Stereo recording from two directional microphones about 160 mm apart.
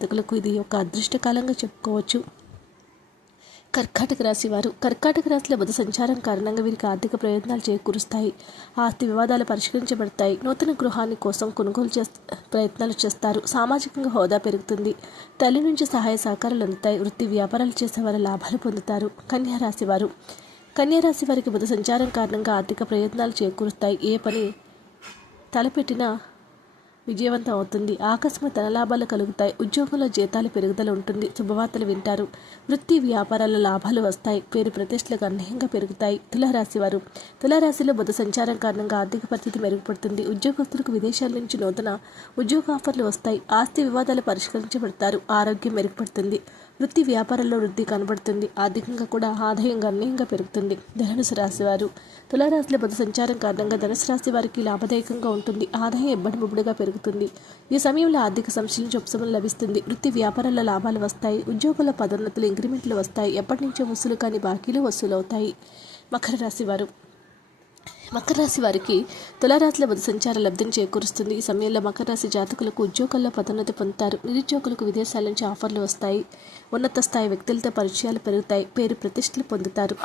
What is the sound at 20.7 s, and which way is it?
A woman's voice, 25° left (ahead or behind).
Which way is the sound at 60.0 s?
25° left (ahead or behind).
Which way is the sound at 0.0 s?
25° left (ahead or behind).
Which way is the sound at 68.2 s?
30° left (ahead or behind).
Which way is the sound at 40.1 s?
25° left (ahead or behind).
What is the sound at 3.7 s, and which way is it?
Speech, 30° left (ahead or behind).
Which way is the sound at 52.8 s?
25° left (ahead or behind).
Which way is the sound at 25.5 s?
30° left (ahead or behind).